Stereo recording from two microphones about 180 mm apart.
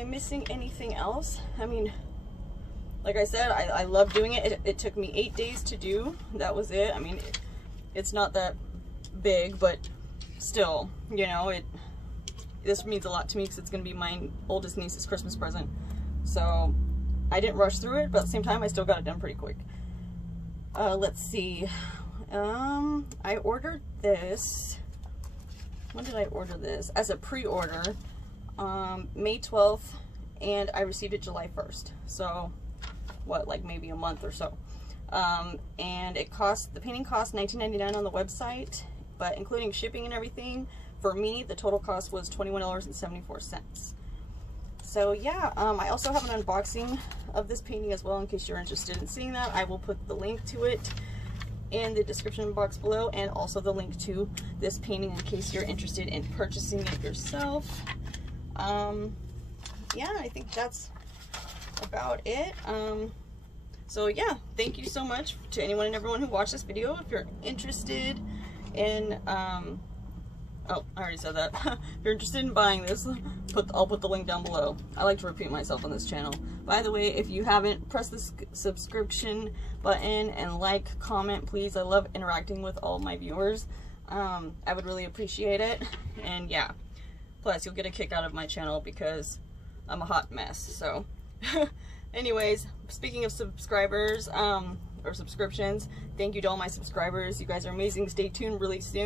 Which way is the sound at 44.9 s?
10° left (ahead or behind).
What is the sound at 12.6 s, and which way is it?
Speech, 5° left (ahead or behind).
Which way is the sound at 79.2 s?
10° left (ahead or behind).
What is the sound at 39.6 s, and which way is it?
Speech, 10° left (ahead or behind).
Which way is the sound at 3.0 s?
10° left (ahead or behind).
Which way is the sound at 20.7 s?
10° left (ahead or behind).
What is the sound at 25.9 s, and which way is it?
A woman's voice, 10° left (ahead or behind).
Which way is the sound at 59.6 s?
Centre (ahead or behind).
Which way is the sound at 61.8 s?
Centre (ahead or behind).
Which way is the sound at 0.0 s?
5° left (ahead or behind).